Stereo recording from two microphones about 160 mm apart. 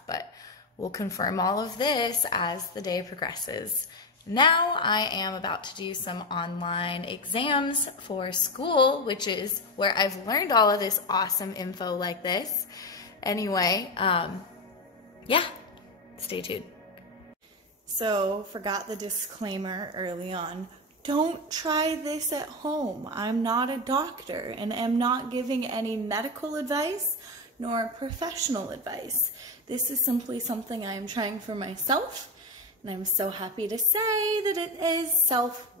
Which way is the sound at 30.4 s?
25° right (ahead or behind).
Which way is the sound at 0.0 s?
20° left (ahead or behind).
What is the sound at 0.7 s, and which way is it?
A woman's voice, 20° left (ahead or behind).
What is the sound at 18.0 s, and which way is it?
A woman's voice, 25° right (ahead or behind).